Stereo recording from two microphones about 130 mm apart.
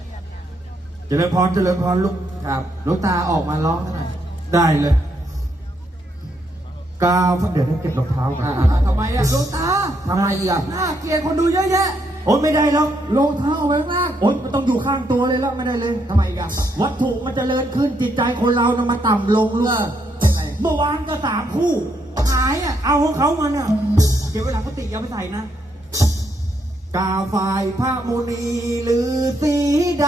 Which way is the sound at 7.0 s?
25° right (ahead or behind).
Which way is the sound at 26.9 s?
25° right (ahead or behind).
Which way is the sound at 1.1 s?
25° right (ahead or behind).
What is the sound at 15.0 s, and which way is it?
Speech, 35° right (ahead or behind).